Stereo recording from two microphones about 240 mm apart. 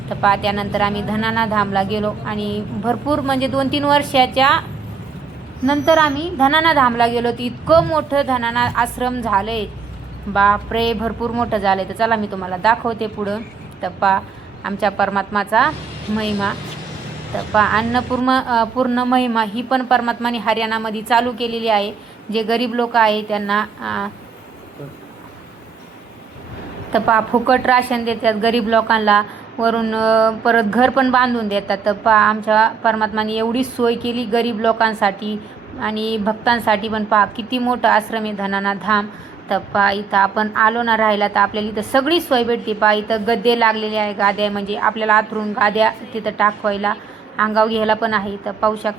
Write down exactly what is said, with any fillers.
तर पहा त्यानंतर आम्ही धनाना धामला गेलो आणि भरपूर म्हणजे दोन तीन वर्षाच्या नंतर आम्ही धनाना धामला गेलो. तर इतकं मोठं धनाना आश्रम झालं आहे, बापरे भरपूर मोठं झालं आहे. तर चला मी तुम्हाला दाखवते पुढं. तर पहा आमच्या परमात्माचा महिमा. तर पहा अन्नपूर्ण पूर्ण महिमा ही पण परमात्माने हरियाणामध्ये चालू केलेली आहे. जे गरीब लोक आहे त्यांना तर पहा फुकट राशन देतात गरीब लोकांना, वरून परत घर पण बांधून देतात. तर पहा आमच्या परमात्माने एवढी सोय केली गरीब लोकांसाठी आणि भक्तांसाठी पण. पहा किती मोठं आश्रम आहे धनाना धाम. तर पहा इथं आपण आलो ना राहायला तर आपल्याला इथं सगळी सोय भेटते. पहा इथं गद्दे लागलेले आहे, गाद्या म्हणजे आपल्याला आथरून गाद्या तिथं टाकवायला, अंगाव घ्यायला पण आहे. तर पाहू शकता.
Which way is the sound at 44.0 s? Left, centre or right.
Centre.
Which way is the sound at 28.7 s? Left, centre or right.
Centre.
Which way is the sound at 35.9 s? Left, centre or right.
Right.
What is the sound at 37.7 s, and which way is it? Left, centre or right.
A woman's voice, centre.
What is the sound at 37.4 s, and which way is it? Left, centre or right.
Speech, right.